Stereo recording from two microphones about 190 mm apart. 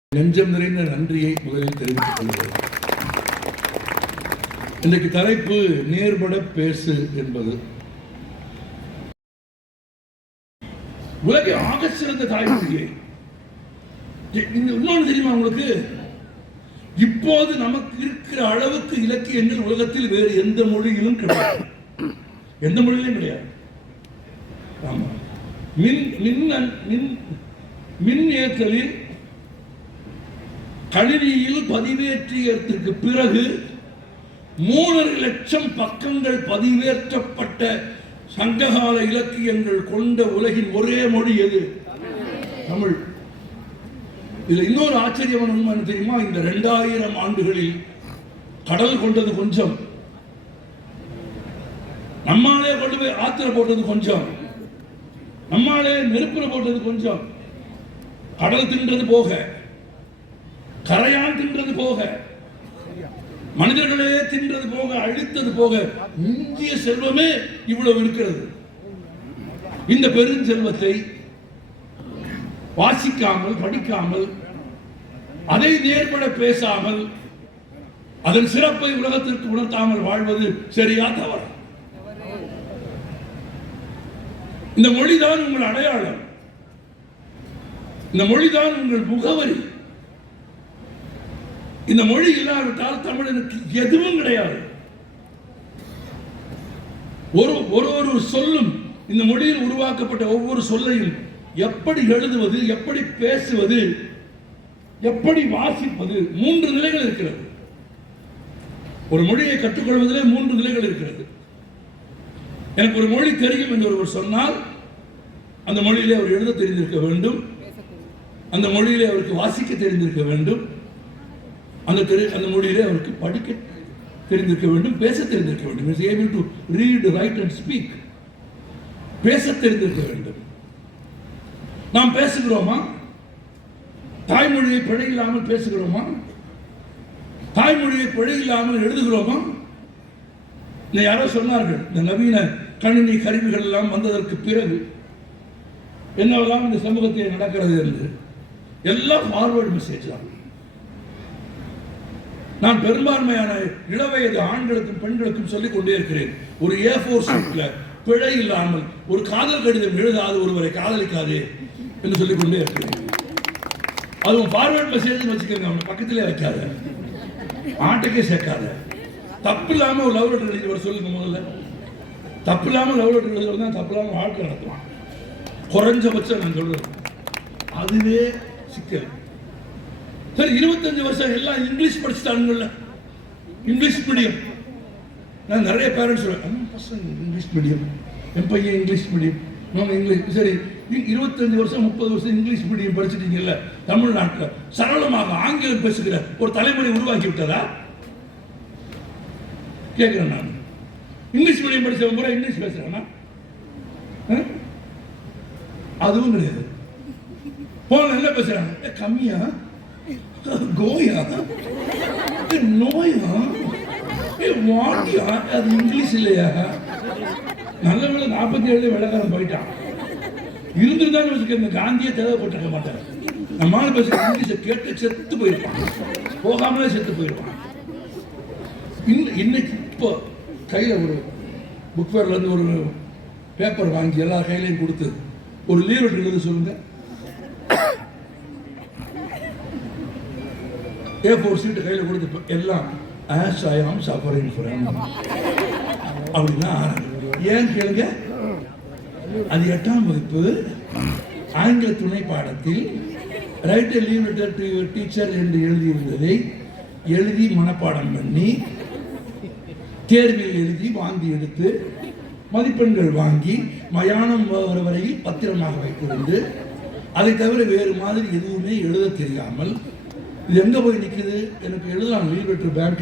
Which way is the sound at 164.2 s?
30° left (ahead or behind).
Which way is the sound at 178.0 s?
30° left (ahead or behind).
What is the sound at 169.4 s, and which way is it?
A man's voice, 30° left (ahead or behind).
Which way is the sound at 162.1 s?
30° right (ahead or behind).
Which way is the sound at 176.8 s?
35° right (ahead or behind).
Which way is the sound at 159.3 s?
30° left (ahead or behind).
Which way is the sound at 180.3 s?
30° left (ahead or behind).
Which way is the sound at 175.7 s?
30° left (ahead or behind).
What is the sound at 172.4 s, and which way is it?
A man's voice, 30° left (ahead or behind).